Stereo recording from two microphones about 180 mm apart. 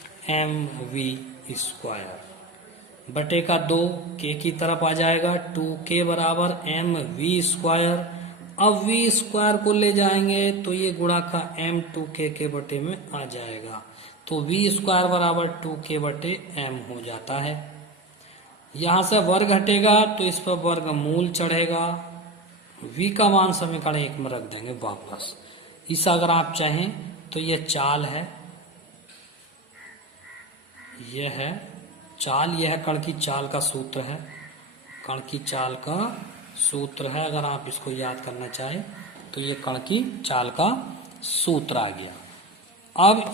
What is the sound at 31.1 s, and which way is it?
A man's voice, 35° left (ahead or behind).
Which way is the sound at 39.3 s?
25° left (ahead or behind).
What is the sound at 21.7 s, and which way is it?
A man's voice, 35° left (ahead or behind).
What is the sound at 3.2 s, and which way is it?
Mantra, 35° left (ahead or behind).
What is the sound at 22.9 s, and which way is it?
A man's voice, 35° left (ahead or behind).